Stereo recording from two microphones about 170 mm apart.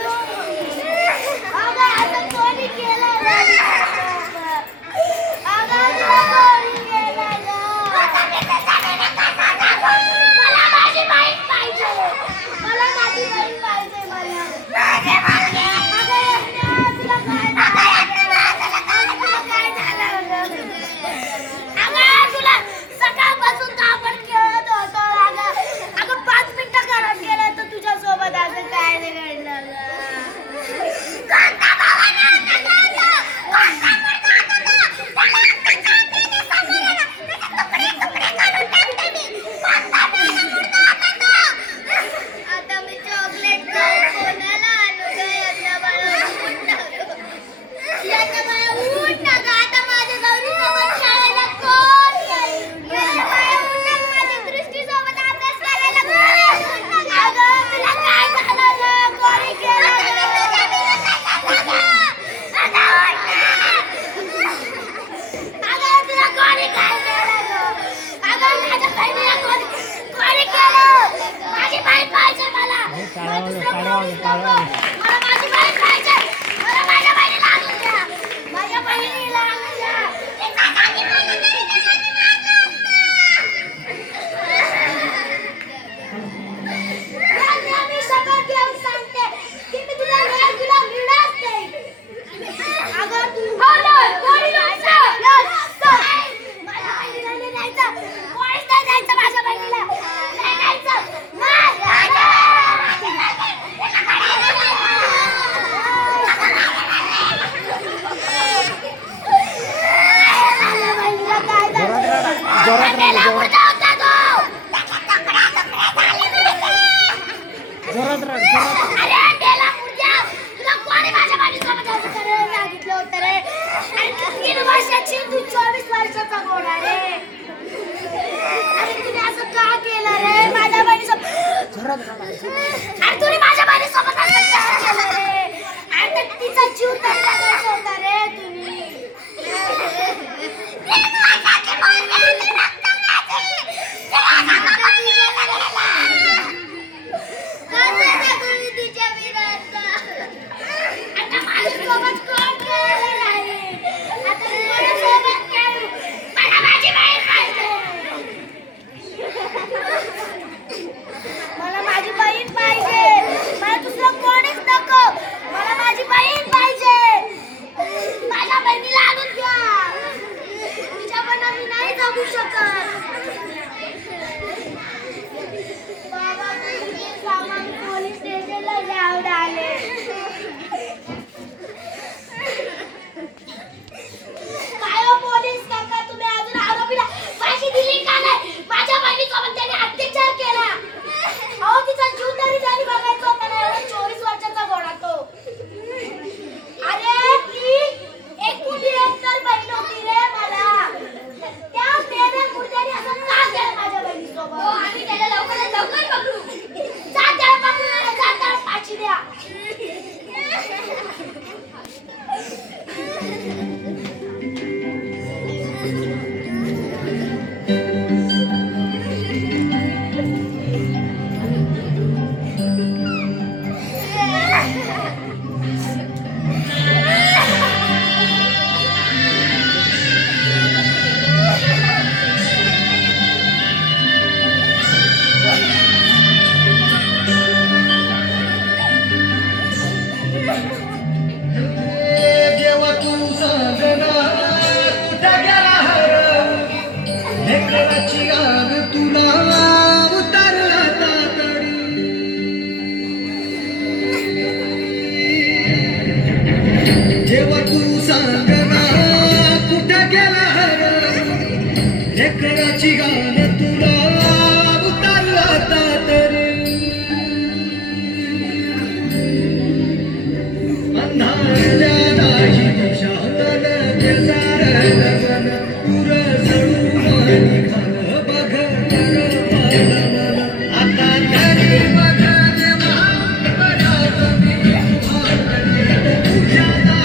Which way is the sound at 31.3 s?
Centre (ahead or behind).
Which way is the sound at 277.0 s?
90° left.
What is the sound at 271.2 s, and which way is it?
Music, 85° left.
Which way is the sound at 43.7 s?
5° right (ahead or behind).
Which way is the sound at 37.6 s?
Centre (ahead or behind).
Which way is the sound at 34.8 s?
10° right (ahead or behind).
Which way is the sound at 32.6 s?
15° right (ahead or behind).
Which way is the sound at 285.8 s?
75° left (ahead or behind).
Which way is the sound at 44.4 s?
10° right (ahead or behind).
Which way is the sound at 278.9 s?
70° left (ahead or behind).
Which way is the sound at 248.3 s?
75° left (ahead or behind).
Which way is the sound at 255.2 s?
75° left (ahead or behind).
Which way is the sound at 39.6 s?
10° right (ahead or behind).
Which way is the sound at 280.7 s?
50° left (ahead or behind).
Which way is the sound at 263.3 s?
55° left (ahead or behind).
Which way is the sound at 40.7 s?
5° right (ahead or behind).